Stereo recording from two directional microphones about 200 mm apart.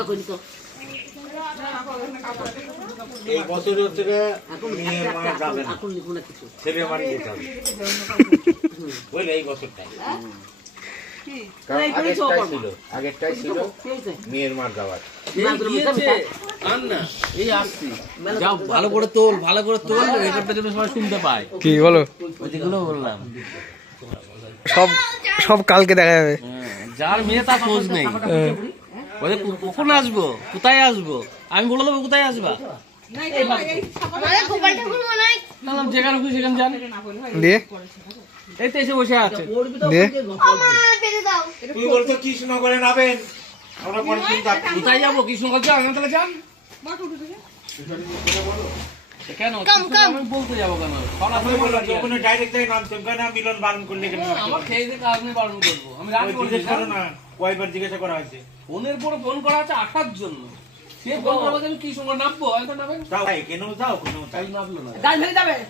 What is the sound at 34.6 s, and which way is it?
Speech, 10° right (ahead or behind).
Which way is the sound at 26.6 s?
Centre (ahead or behind).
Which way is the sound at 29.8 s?
20° right (ahead or behind).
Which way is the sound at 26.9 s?
15° right (ahead or behind).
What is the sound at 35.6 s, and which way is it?
A man's voice, 20° right (ahead or behind).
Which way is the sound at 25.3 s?
10° right (ahead or behind).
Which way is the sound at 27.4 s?
Centre (ahead or behind).